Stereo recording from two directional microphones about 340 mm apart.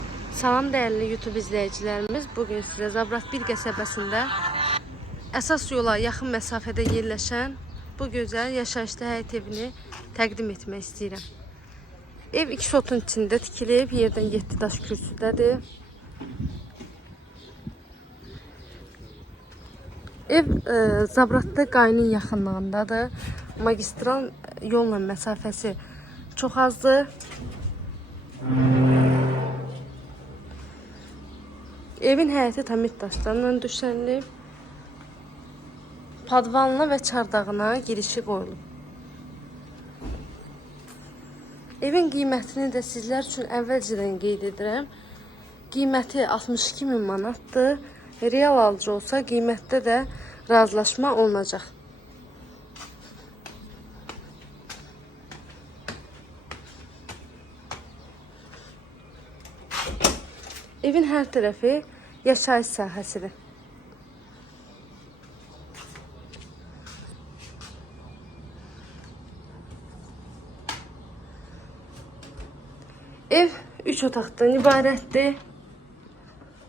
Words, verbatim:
Salam değerli YouTube izleyicilerimiz. Bugün size Zabratbil qəsəbəsində əsas yola yaxın məsafədə yerləşən bu gözəl yaşayışlı həyət evini təqdim etmək istəyirəm. Ev iki sotun içində tikilib, yerdən yeddi daş kürsüdədir. Ev e, Zabratda Qayının yaxınlığındadır. Magistral yolla məsafəsi çox azdır. Evin həyəti tamit daşlarla döşənilib. Padvanına və çardağına girişi qoyulub. Evin qiymətini də sizlər üçün əvvəlcədən qeyd edirəm. Qiyməti altmış iki min manatdır. Real alıcı olsa qiymətdə də razılaşma olunacaq. Evin hər tərəfi yaşayış sahəsidir. Ev üç otaqdan ibarətdir.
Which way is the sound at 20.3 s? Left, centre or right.
Centre.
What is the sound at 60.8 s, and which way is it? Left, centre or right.
A woman's voice, centre.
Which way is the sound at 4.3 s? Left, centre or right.
Centre.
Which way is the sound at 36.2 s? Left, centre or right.
Centre.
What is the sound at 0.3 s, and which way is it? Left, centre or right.
Speech, centre.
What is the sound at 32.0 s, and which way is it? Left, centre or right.
Speech, centre.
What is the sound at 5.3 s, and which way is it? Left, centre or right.
Speech, centre.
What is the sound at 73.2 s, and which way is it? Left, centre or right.
A woman's voice, centre.